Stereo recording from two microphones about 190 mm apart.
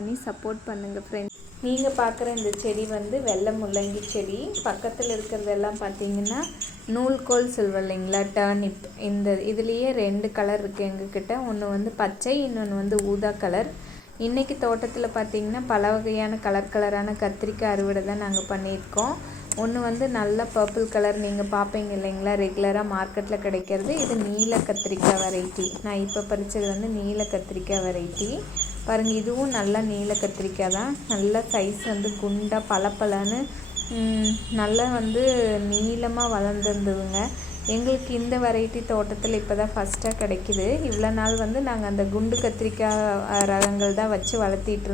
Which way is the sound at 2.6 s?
Centre (ahead or behind).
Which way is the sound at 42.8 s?
10° left (ahead or behind).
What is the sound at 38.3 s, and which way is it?
Speech, 10° left (ahead or behind).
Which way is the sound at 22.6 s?
10° left (ahead or behind).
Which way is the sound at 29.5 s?
10° left (ahead or behind).